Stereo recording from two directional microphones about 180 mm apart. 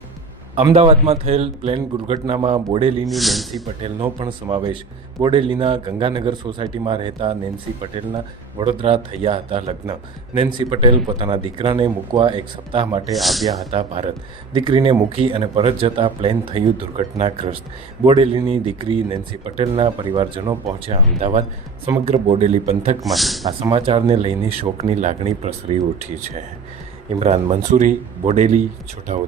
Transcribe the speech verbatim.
અમદાવાદમાં થયેલ પ્લેન દુર્ઘટનામાં બોડેલીની નેન્સી પટેલનો પણ સમાવેશ. બોડેલીના ગંગાનગર સોસાયટીમાં રહેતા નેન્સી પટેલના વડોદરા થયા હતા લગ્ન. નેન્સી પટેલ પોતાના દીકરાને મૂકવા એક સપ્તાહ માટે આવ્યા હતા ભારત. દીકરીને મૂકી અને પરત જતા પ્લેન થયું દુર્ઘટનાગ્રસ્ત. બોડેલીની દીકરી નેન્સી પટેલના પરિવારજનો પહોંચ્યા અમદાવાદ. સમગ્ર બોડેલી પંથકમાં આ સમાચારને લઈને શોકની લાગણી પ્રસરી ઉઠી છે. ઇમરાન મંસૂરી, બોડેલી, છોટાઉદેપુર.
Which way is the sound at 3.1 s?
Centre (ahead or behind).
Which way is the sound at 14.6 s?
25° right (ahead or behind).